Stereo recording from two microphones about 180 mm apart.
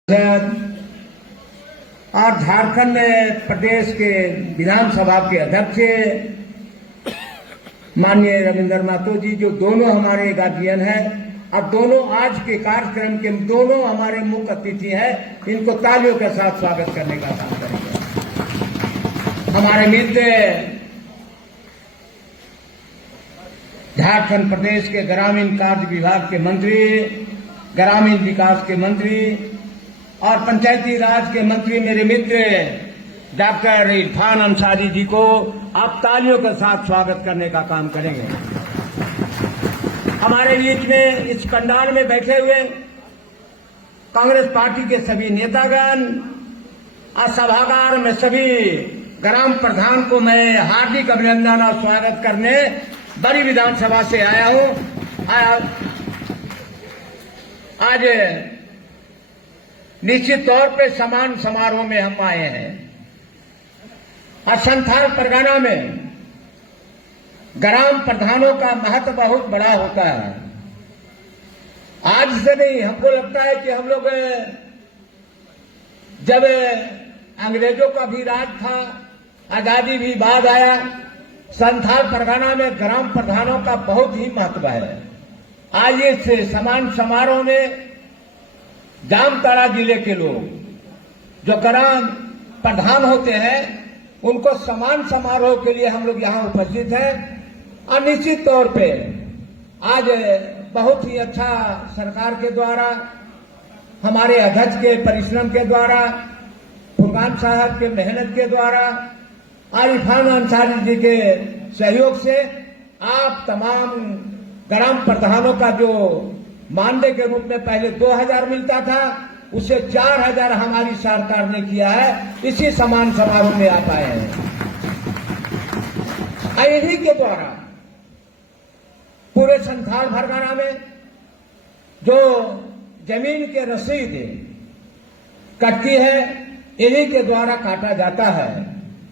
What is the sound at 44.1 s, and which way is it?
A man's voice, 45° right (ahead or behind).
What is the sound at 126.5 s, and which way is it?
A man's voice, 40° right (ahead or behind).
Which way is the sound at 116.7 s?
40° right (ahead or behind).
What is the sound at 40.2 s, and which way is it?
A man's voice, 45° right (ahead or behind).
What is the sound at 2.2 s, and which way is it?
A man's voice, 60° right (ahead or behind).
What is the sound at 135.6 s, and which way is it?
A man's voice, 40° right (ahead or behind).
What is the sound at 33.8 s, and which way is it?
A man's voice, 40° right (ahead or behind).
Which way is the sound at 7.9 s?
60° right (ahead or behind).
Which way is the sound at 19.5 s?
60° right (ahead or behind).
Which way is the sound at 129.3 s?
45° right (ahead or behind).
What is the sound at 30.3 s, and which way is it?
A man's voice, 60° right (ahead or behind).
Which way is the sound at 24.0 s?
60° right (ahead or behind).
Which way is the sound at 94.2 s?
40° right (ahead or behind).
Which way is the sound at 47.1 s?
45° right (ahead or behind).